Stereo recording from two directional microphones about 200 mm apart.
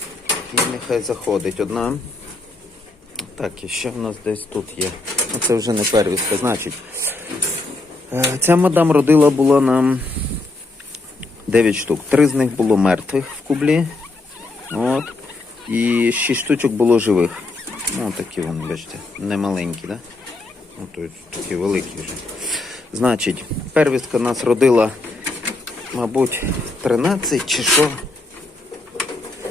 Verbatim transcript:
І нехай заходить одна. Так, і ще в нас десь тут є. Ну, це вже не первістка, значить. Ця мадам родила була нам дев'ять штук. Три з них було мертвих в кублі. От. І шість штучок було живих. Ну, такі вони, бачите, не маленькі, да? Ну, тут такі великі вже. Значить, первістка нас родила, мабуть, тринадцять чи що.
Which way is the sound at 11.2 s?
5° right (ahead or behind).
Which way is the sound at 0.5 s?
Centre (ahead or behind).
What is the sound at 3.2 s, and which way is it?
Speech, centre (ahead or behind).